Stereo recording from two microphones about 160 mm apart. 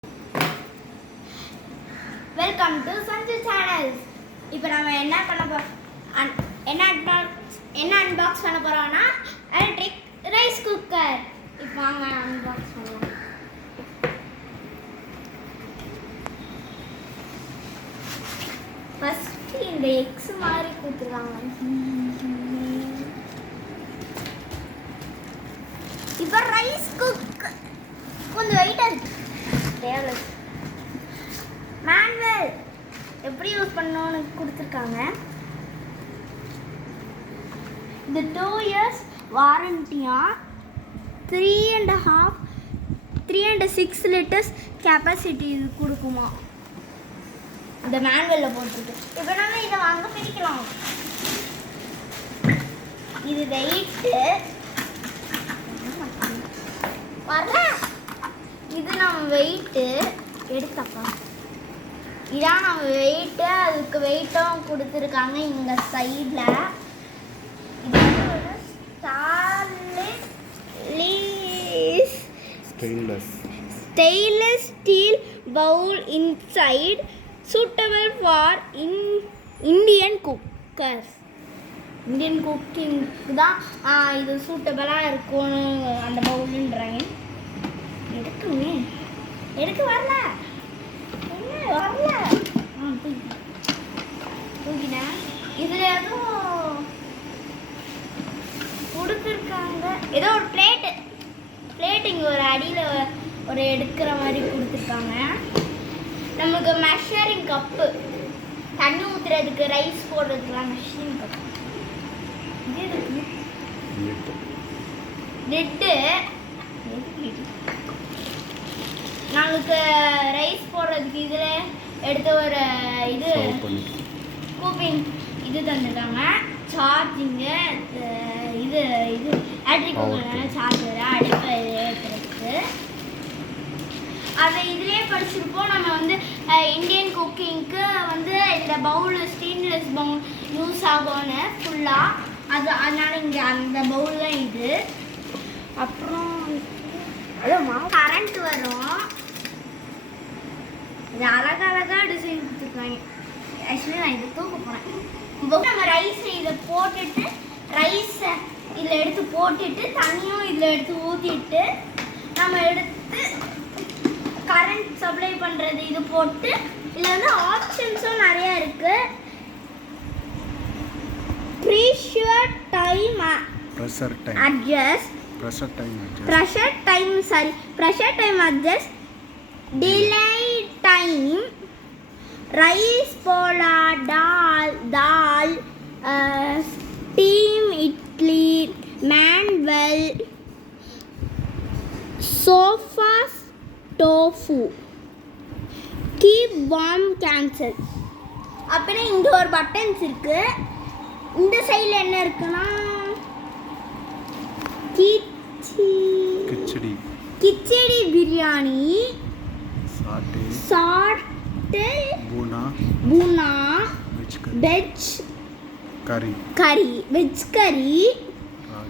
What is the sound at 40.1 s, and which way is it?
Speech, 35° right (ahead or behind).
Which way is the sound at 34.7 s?
10° right (ahead or behind).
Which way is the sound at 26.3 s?
15° right (ahead or behind).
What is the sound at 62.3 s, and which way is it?
A child's voice, 10° left (ahead or behind).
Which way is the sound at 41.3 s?
60° right (ahead or behind).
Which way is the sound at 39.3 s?
10° right (ahead or behind).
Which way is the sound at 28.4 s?
10° right (ahead or behind).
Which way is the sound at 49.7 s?
5° right (ahead or behind).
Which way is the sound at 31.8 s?
15° right (ahead or behind).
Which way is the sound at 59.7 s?
5° left (ahead or behind).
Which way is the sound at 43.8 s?
90° right.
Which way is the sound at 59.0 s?
5° right (ahead or behind).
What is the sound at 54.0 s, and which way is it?
A child's voice, centre (ahead or behind).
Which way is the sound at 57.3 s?
Centre (ahead or behind).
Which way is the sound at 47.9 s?
50° right (ahead or behind).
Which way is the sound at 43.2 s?
90° right.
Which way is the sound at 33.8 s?
10° right (ahead or behind).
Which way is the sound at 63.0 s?
5° right (ahead or behind).